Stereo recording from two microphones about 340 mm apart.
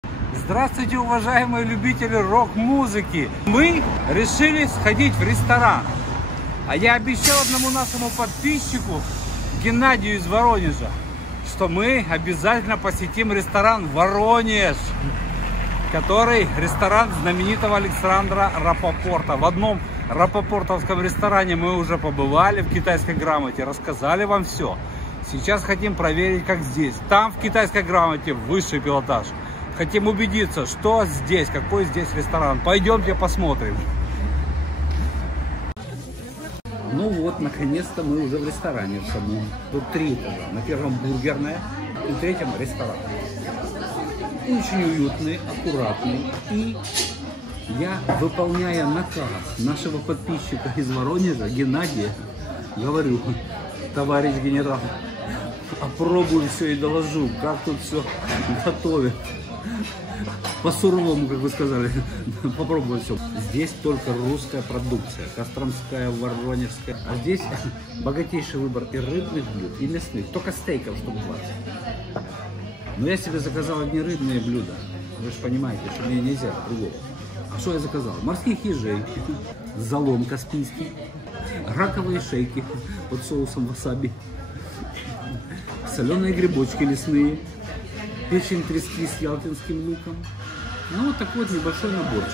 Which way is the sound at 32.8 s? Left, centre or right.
Centre.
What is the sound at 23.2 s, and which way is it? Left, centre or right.
Speech, centre.